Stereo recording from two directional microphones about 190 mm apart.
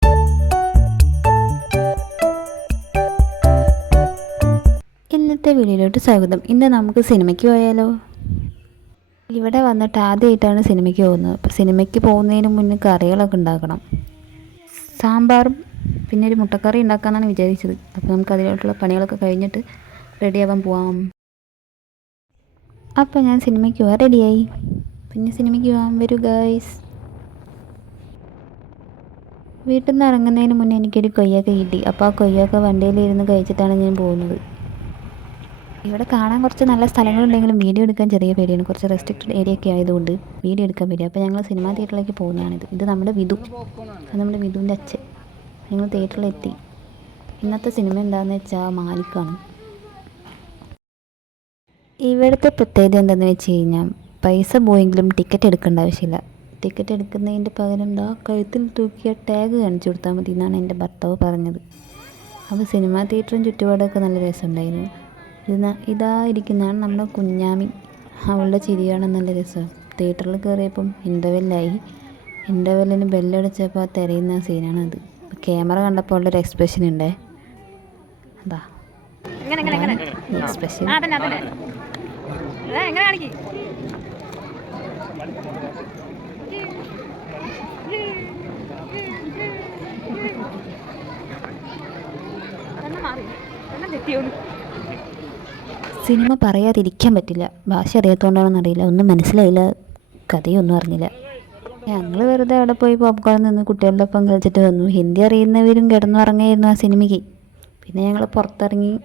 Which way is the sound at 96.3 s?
50° right (ahead or behind).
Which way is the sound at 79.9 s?
25° left (ahead or behind).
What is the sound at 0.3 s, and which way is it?
Music, centre (ahead or behind).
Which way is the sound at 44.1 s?
35° right (ahead or behind).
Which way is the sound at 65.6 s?
45° right (ahead or behind).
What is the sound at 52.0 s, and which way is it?
A woman's voice, 50° right (ahead or behind).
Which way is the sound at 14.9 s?
60° right (ahead or behind).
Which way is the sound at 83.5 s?
30° left (ahead or behind).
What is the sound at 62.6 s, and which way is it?
A woman's voice, 45° right (ahead or behind).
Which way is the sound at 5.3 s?
50° right (ahead or behind).